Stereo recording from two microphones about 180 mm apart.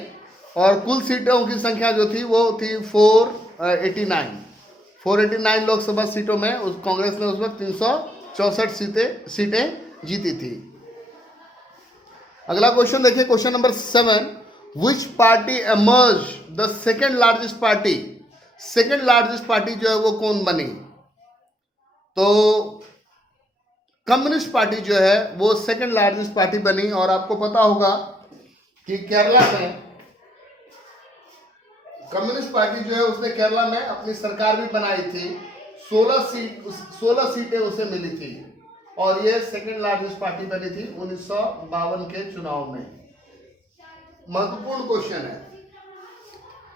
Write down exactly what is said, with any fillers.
और कुल सीटों की संख्या जो थी वो थी four eighty nine four eighty nine Lok Sabha सीटों में उस कांग्रेस ने उस वक्त तीन सौ चौंसठ सीटें सीटें जीती थी। अगला क्वेश्चन देखिए, question number seven, which party emerge the second largest party, second largest party जो है वो कौन बनी? तो कम्युनिस्ट पार्टी जो है वो सेकेंड लार्जेस्ट पार्टी बनी। और आपको पता होगा कि केरला में कम्युनिस्ट पार्टी जो है उसने केरला में अपनी सरकार भी बनाई थी, सोलह सीट सोलह सीटें उसे मिली थी और ये सेकेंड लार्जेस्ट पार्टी बनी थी उन्नीस सौ बावन के चुनाव में। महत्वपूर्ण क्वेश्चन है।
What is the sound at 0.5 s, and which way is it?
A man's voice, 5° left (ahead or behind).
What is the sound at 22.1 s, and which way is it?
A man's voice, centre (ahead or behind).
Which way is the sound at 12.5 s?
5° left (ahead or behind).